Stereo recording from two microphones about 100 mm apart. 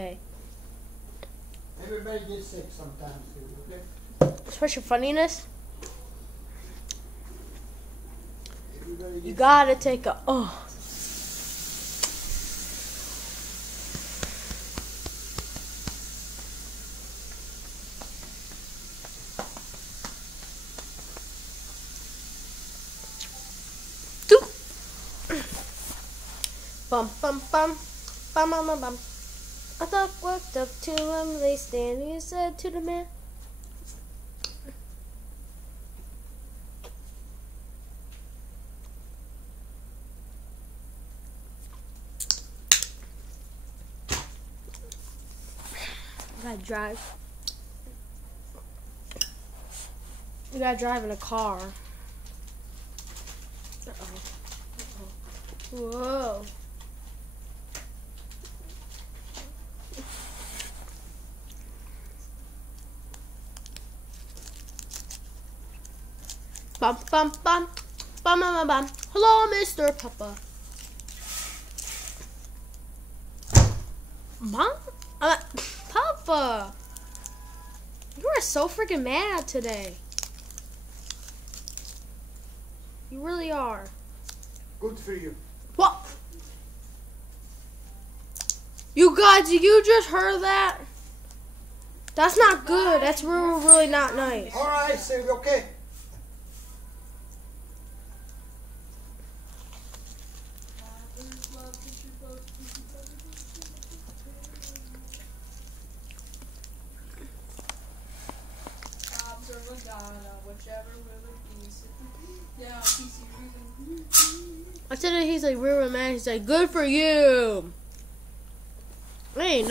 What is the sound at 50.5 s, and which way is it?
Speech, 20° right (ahead or behind).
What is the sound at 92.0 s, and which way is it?
A child's voice, centre (ahead or behind).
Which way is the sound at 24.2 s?
Centre (ahead or behind).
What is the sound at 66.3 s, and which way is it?
Speech, centre (ahead or behind).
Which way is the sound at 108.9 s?
35° right (ahead or behind).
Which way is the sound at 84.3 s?
5° right (ahead or behind).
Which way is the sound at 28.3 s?
Centre (ahead or behind).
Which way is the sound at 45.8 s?
Centre (ahead or behind).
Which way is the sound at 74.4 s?
Centre (ahead or behind).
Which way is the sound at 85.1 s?
35° right (ahead or behind).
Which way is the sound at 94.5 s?
30° right (ahead or behind).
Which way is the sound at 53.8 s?
20° right (ahead or behind).